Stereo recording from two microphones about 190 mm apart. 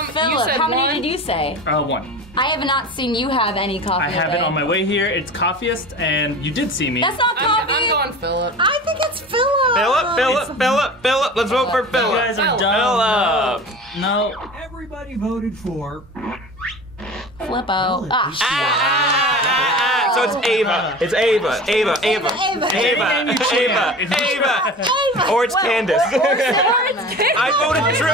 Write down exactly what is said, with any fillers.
Philip, how many one? did you say? Uh, one. I have not seen you have any coffee. I have today. it on my way here. It's Coffeeist, and you did see me. That's not coffee. I'm, I'm going Philip. I think it's Philip. Philip, Philip, it's Philip, Philip. Let's Philip. vote for Philip. You guys are dumb. Philip. No. no. Everybody voted for Flippo. Ah. Ah, ah, ah, ah. So it's Ava. It's Ava. Ava. Ava. Ava. Ava. Ava. Ava. Ava. Ava. Or it's Candace. I voted Drew.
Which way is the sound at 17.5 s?
25° left (ahead or behind).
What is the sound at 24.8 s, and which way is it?
Speech, 25° right (ahead or behind).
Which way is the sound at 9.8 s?
Centre (ahead or behind).